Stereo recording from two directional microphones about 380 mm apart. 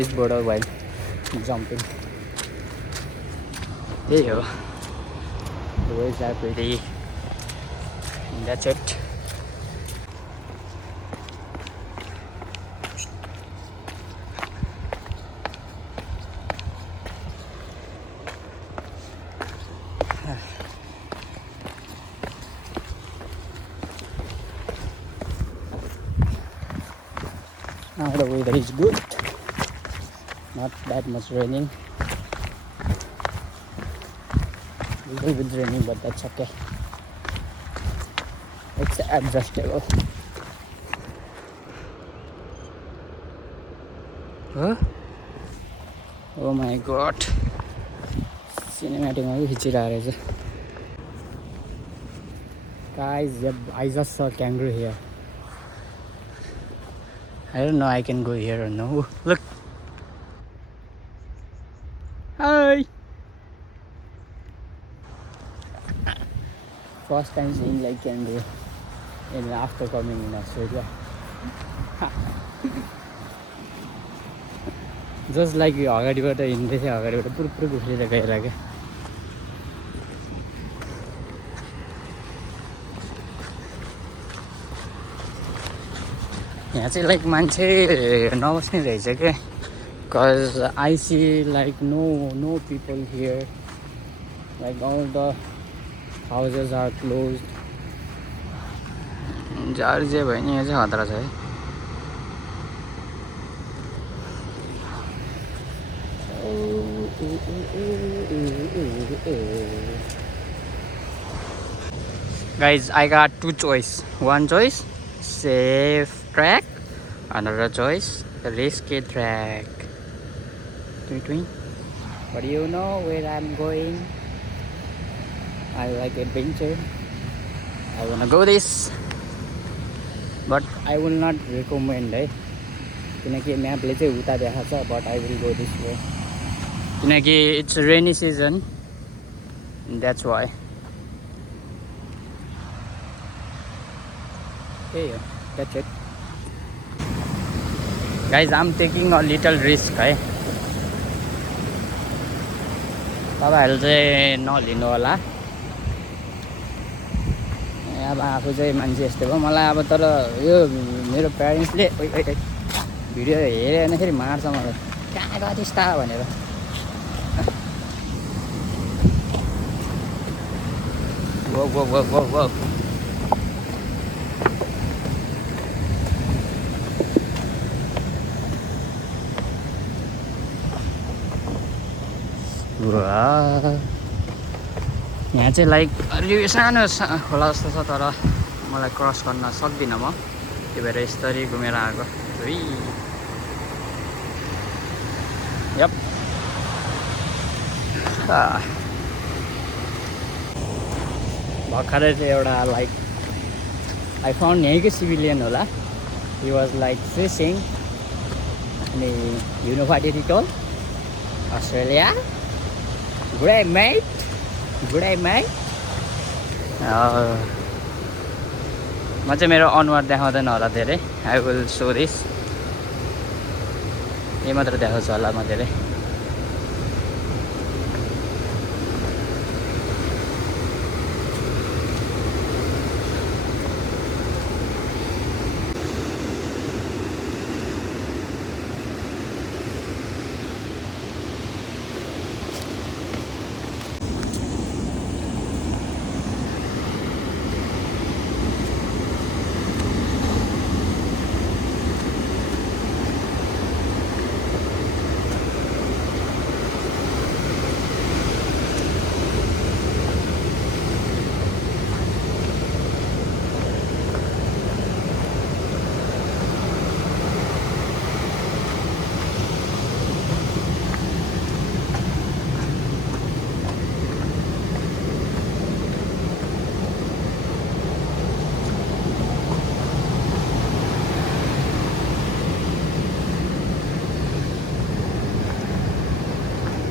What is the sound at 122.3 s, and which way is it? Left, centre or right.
Speech, right.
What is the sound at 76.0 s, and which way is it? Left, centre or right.
Speech, centre.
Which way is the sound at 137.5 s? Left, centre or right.
Centre.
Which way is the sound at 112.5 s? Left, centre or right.
Centre.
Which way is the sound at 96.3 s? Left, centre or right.
Centre.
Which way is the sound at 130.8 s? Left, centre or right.
Right.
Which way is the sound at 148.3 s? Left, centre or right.
Centre.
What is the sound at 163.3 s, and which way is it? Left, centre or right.
Speech, centre.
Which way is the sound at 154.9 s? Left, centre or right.
Centre.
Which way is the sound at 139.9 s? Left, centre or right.
Centre.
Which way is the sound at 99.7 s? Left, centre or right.
Centre.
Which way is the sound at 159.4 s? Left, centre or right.
Centre.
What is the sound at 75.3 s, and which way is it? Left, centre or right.
Speech, centre.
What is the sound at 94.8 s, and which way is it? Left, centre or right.
Speech, right.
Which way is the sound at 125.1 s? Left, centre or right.
Right.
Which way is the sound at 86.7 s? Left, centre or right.
Centre.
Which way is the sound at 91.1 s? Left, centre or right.
Right.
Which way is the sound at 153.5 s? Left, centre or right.
Centre.